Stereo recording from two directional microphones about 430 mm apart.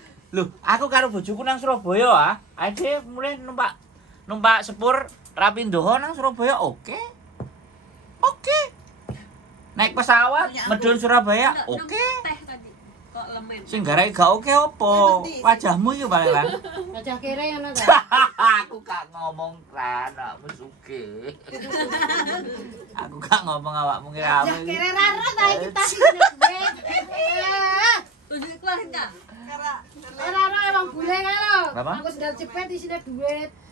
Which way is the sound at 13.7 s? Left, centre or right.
Centre.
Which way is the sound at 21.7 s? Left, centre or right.
Centre.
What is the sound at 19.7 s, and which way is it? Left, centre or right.
Speech, centre.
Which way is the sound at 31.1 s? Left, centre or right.
Centre.